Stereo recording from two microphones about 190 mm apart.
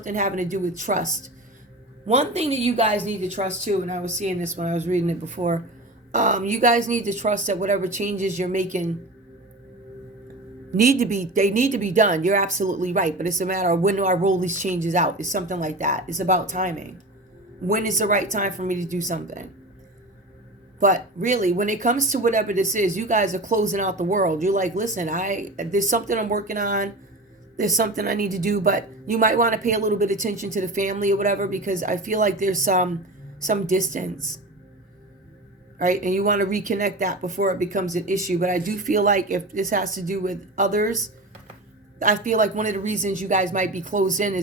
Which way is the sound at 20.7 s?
40° right (ahead or behind).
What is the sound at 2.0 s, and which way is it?
Speech, 35° right (ahead or behind).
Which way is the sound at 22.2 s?
40° right (ahead or behind).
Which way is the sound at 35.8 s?
45° right (ahead or behind).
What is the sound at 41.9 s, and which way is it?
Speech, 45° right (ahead or behind).